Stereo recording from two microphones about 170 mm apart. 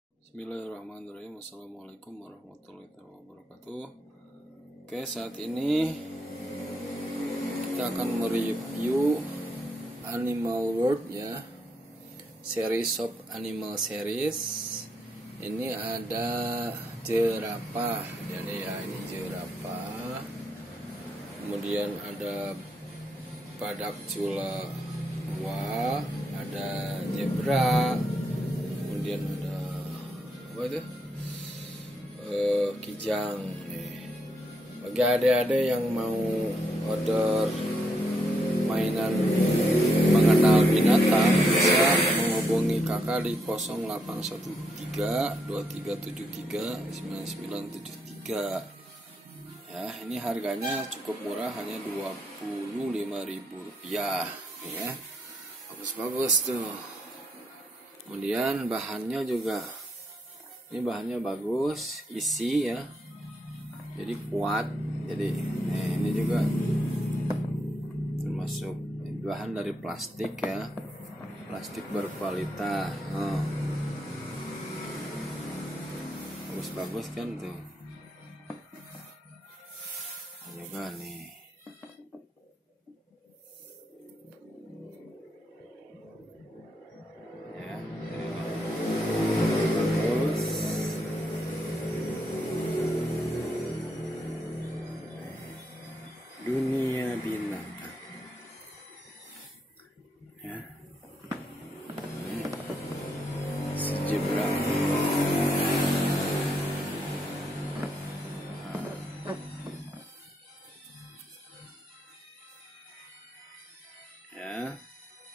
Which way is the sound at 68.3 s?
Centre (ahead or behind).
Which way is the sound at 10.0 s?
15° right (ahead or behind).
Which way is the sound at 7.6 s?
5° right (ahead or behind).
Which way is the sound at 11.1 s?
20° right (ahead or behind).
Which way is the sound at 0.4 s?
5° left (ahead or behind).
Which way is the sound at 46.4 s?
Centre (ahead or behind).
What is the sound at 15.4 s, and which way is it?
Mantra, 10° right (ahead or behind).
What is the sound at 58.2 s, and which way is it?
Speech, 5° right (ahead or behind).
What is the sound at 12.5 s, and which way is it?
Speech, 5° right (ahead or behind).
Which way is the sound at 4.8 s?
5° left (ahead or behind).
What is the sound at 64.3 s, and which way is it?
Speech, centre (ahead or behind).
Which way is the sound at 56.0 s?
15° right (ahead or behind).